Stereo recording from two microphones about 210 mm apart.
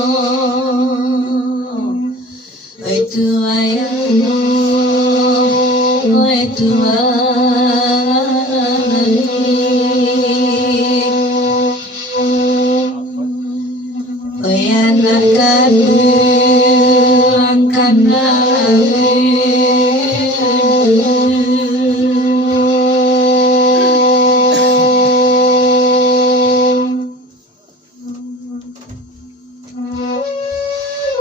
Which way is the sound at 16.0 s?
55° left (ahead or behind).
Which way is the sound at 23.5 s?
55° left (ahead or behind).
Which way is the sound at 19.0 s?
55° left (ahead or behind).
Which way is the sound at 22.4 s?
50° left (ahead or behind).